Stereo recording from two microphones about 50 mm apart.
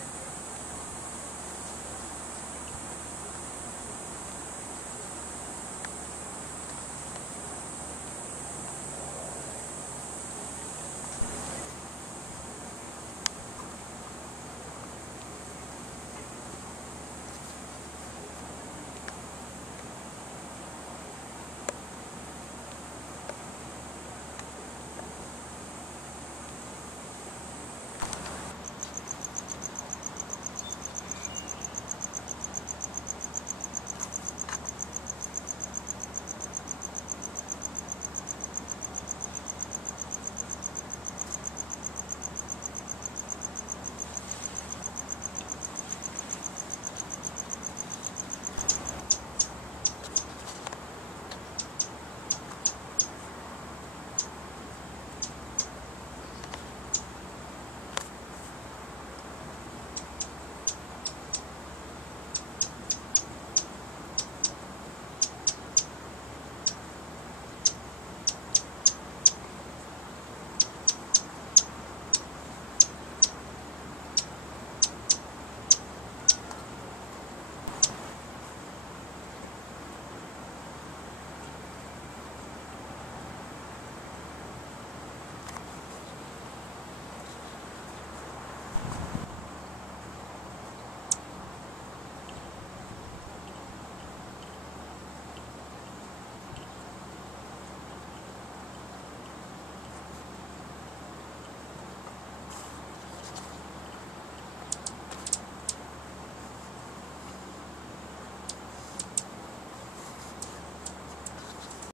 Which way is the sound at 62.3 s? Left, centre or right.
Left.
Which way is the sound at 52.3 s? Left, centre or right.
Left.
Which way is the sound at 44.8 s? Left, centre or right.
Right.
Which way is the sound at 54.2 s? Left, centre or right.
Left.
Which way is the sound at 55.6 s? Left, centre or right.
Left.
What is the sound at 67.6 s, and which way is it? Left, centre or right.
Tick-tock, left.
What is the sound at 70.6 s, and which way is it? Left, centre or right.
Frog, left.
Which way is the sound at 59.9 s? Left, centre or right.
Left.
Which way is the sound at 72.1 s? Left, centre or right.
Left.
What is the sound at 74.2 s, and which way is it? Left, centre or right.
Vehicle, left.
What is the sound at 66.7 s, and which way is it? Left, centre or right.
Tick-tock, left.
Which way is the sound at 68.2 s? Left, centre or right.
Left.